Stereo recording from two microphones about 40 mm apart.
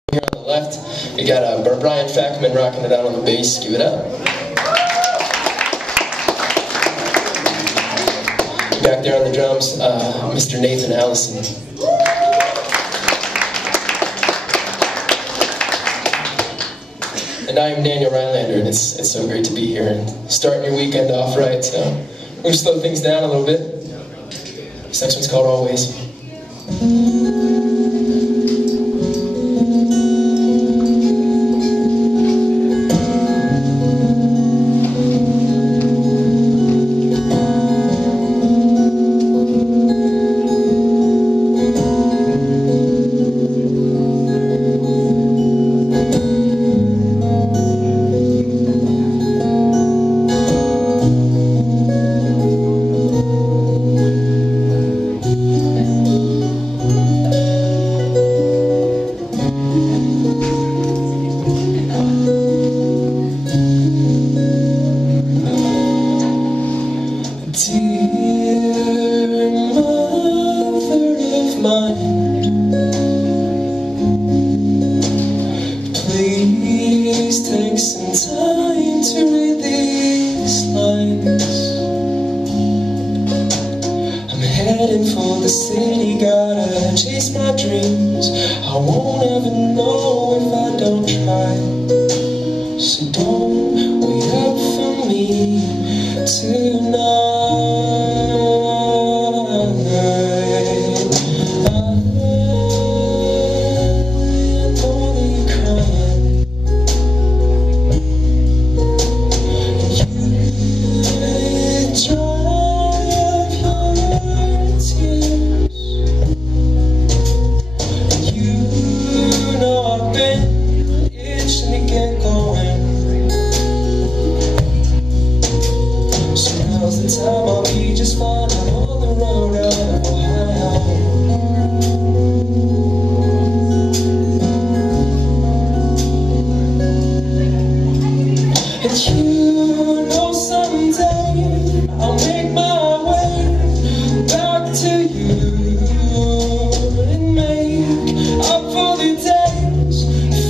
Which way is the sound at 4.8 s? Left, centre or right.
Centre.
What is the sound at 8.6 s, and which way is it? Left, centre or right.
A man's voice, centre.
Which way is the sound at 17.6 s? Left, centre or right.
Centre.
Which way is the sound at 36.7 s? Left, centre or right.
Centre.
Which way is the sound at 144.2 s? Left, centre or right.
Centre.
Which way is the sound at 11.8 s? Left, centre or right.
Centre.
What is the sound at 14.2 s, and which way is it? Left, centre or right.
Clapping, left.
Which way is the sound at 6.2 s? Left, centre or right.
Centre.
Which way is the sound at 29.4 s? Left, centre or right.
Centre.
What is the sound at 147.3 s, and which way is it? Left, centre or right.
Music, centre.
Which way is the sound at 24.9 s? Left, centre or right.
Centre.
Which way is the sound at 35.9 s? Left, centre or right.
Centre.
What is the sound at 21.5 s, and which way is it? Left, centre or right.
A man's voice, centre.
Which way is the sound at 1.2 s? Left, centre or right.
Centre.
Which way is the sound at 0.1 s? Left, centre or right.
Centre.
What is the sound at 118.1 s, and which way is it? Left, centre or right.
Music, centre.